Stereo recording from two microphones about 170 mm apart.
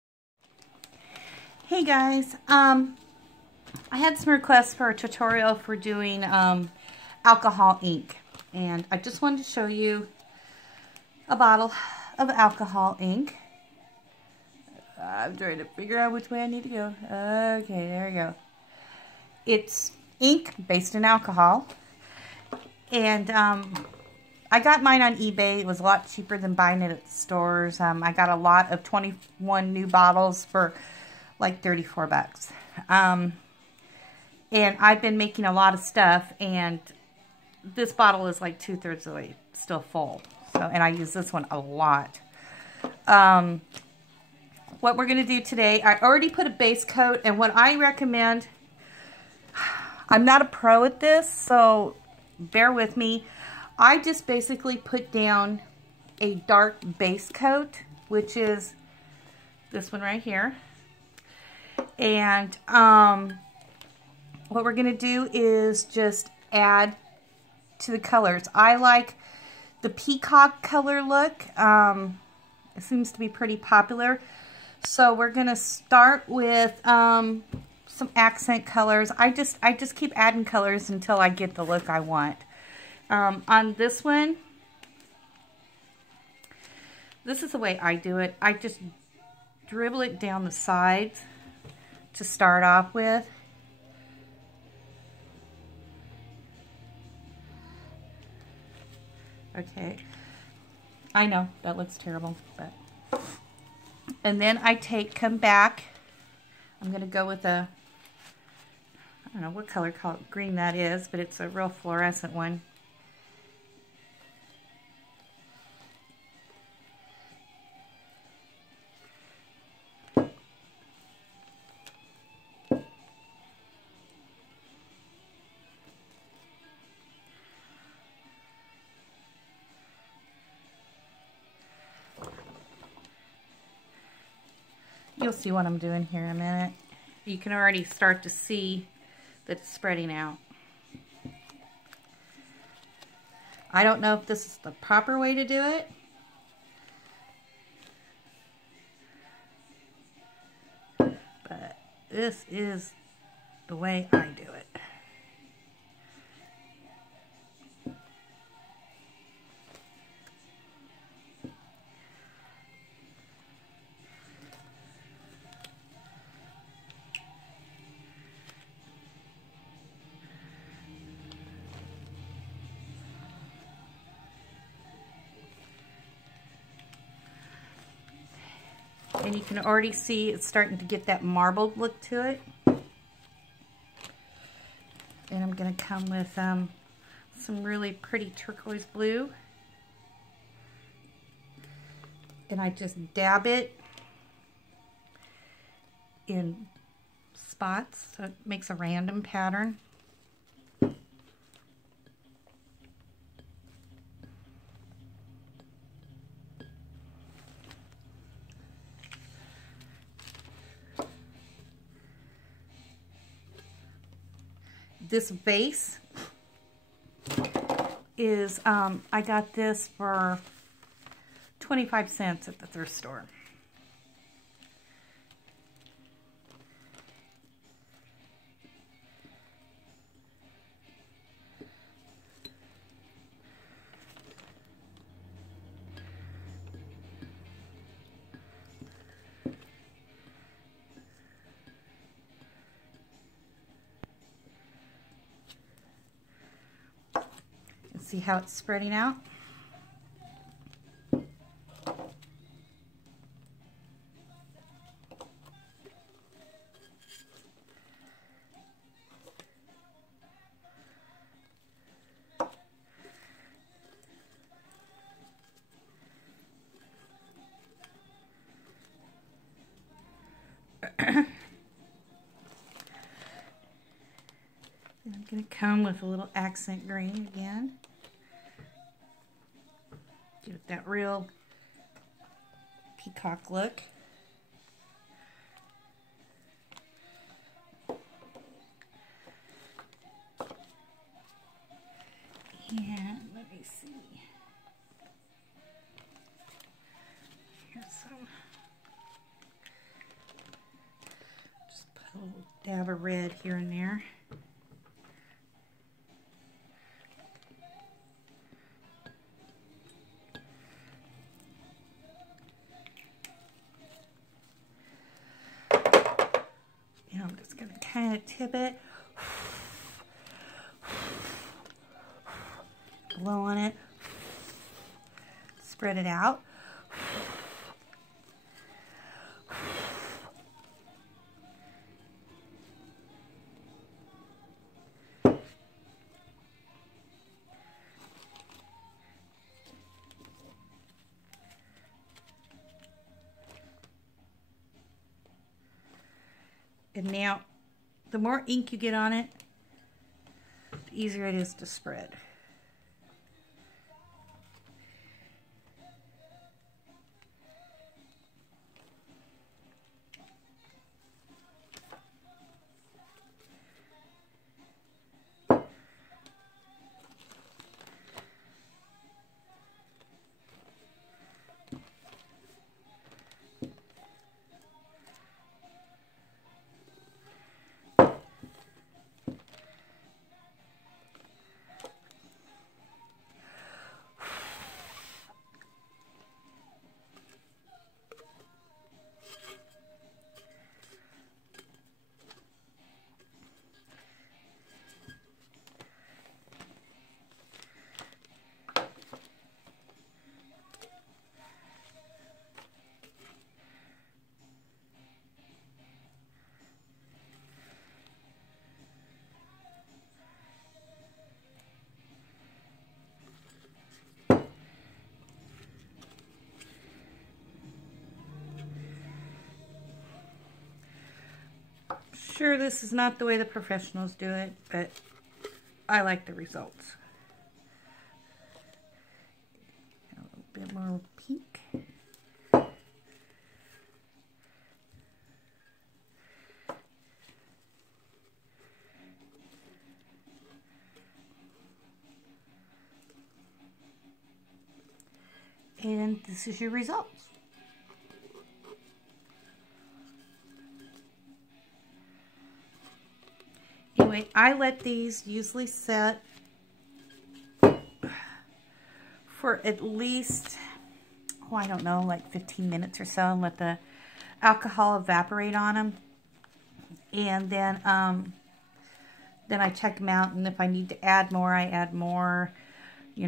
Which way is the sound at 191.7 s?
20° right (ahead or behind).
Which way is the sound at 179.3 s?
5° right (ahead or behind).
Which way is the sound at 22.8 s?
10° right (ahead or behind).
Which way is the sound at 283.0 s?
45° right (ahead or behind).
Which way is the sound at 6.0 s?
20° right (ahead or behind).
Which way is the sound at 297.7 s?
5° right (ahead or behind).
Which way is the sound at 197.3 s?
5° right (ahead or behind).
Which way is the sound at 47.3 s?
20° right (ahead or behind).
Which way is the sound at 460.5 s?
15° right (ahead or behind).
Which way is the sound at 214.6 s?
20° right (ahead or behind).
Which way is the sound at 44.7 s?
10° right (ahead or behind).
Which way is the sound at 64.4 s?
10° right (ahead or behind).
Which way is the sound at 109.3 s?
15° right (ahead or behind).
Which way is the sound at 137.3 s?
5° right (ahead or behind).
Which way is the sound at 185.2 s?
20° right (ahead or behind).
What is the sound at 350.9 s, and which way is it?
Speech, 5° right (ahead or behind).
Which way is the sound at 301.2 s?
25° right (ahead or behind).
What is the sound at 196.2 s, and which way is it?
Music, 10° right (ahead or behind).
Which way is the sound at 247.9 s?
20° right (ahead or behind).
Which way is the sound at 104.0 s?
20° right (ahead or behind).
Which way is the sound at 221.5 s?
15° right (ahead or behind).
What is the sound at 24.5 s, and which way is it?
A woman's voice, 15° right (ahead or behind).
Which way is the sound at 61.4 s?
10° right (ahead or behind).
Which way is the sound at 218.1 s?
15° right (ahead or behind).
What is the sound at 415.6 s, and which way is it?
Horse, 5° right (ahead or behind).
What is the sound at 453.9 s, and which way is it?
Speech, 10° right (ahead or behind).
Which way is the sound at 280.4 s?
Centre (ahead or behind).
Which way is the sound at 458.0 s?
15° right (ahead or behind).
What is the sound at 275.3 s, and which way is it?
Speech, 10° right (ahead or behind).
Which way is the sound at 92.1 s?
10° right (ahead or behind).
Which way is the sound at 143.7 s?
20° right (ahead or behind).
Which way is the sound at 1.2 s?
10° right (ahead or behind).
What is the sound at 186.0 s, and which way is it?
A woman's voice, 15° right (ahead or behind).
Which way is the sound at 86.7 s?
10° right (ahead or behind).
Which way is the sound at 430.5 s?
20° right (ahead or behind).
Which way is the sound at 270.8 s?
10° right (ahead or behind).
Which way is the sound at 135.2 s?
25° right (ahead or behind).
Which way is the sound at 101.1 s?
30° right (ahead or behind).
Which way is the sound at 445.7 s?
15° right (ahead or behind).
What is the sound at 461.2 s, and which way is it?
A woman's voice, 20° right (ahead or behind).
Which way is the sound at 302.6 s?
25° right (ahead or behind).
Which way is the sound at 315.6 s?
45° right (ahead or behind).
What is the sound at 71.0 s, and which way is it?
A woman's voice, 20° right (ahead or behind).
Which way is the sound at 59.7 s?
5° right (ahead or behind).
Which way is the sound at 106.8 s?
20° right (ahead or behind).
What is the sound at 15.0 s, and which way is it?
Speech, 20° right (ahead or behind).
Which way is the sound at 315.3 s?
20° right (ahead or behind).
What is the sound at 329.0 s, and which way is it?
Gasp, 15° right (ahead or behind).